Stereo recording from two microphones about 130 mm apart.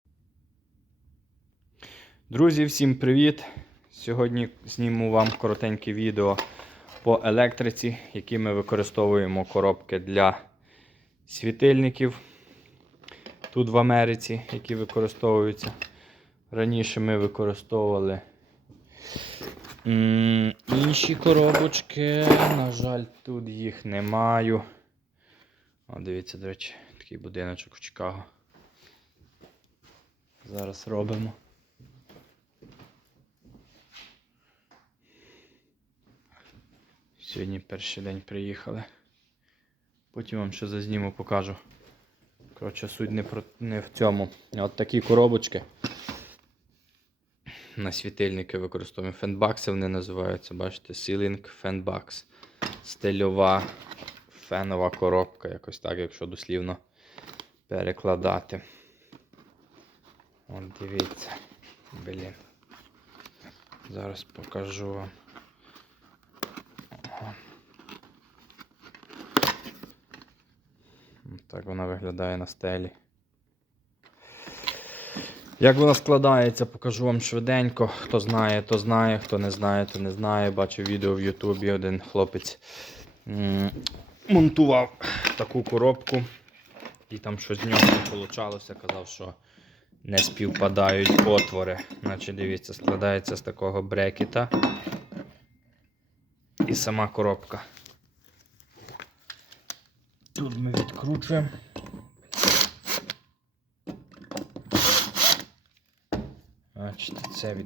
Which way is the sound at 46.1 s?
15° right (ahead or behind).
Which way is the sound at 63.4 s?
Centre (ahead or behind).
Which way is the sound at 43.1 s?
15° right (ahead or behind).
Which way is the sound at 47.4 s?
Centre (ahead or behind).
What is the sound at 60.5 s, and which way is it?
Speech, 15° right (ahead or behind).